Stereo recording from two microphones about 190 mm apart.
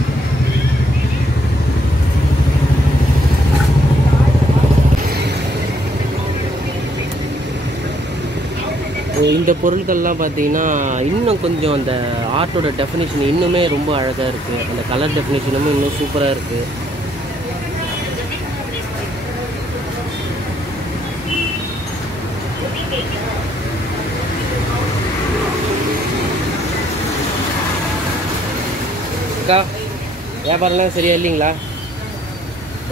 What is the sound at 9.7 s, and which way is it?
Speech, 45° right (ahead or behind).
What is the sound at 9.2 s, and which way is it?
Speech, 60° right (ahead or behind).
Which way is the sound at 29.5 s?
30° right (ahead or behind).